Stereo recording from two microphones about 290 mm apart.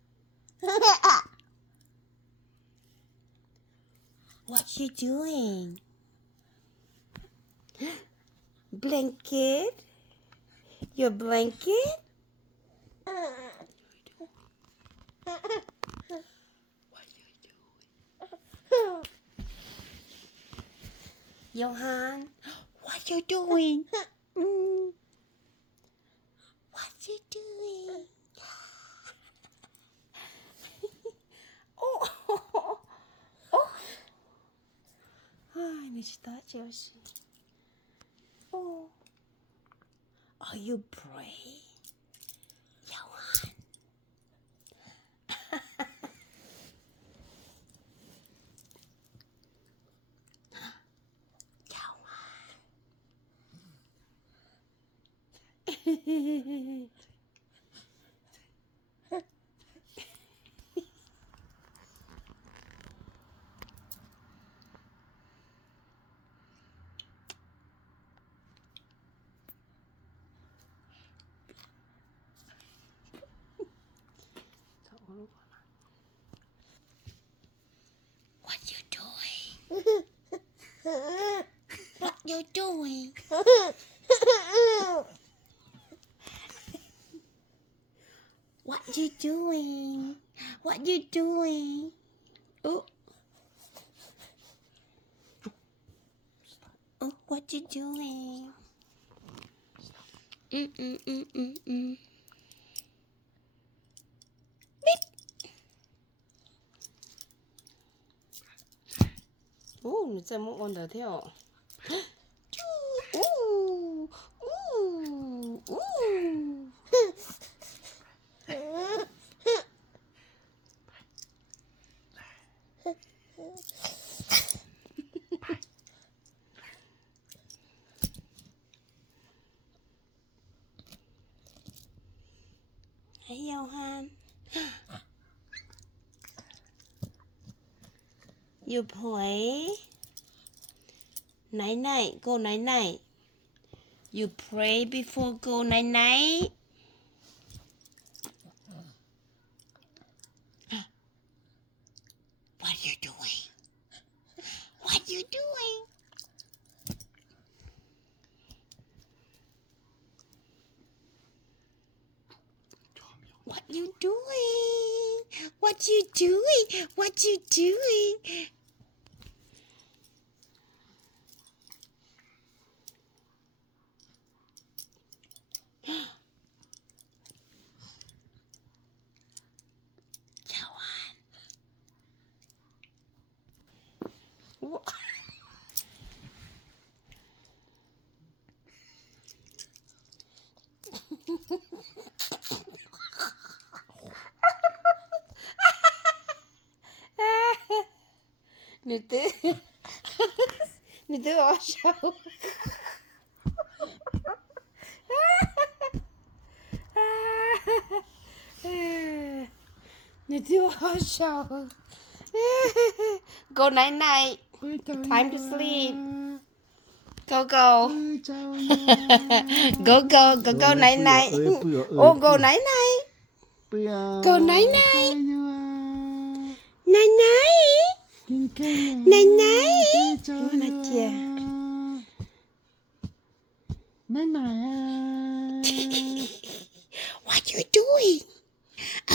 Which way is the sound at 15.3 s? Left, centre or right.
Centre.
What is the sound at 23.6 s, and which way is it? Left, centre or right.
Speech, left.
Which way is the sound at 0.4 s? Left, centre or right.
Centre.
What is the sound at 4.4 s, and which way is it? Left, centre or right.
Speech, left.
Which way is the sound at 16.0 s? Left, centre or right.
Centre.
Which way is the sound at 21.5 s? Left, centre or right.
Centre.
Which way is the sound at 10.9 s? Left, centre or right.
Centre.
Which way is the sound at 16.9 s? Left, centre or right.
Left.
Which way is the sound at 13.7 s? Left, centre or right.
Left.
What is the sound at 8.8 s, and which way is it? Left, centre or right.
Speech, centre.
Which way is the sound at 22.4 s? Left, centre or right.
Left.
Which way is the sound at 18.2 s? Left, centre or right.
Centre.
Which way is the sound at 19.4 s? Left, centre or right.
Centre.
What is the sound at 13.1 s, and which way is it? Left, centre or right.
Babbling, centre.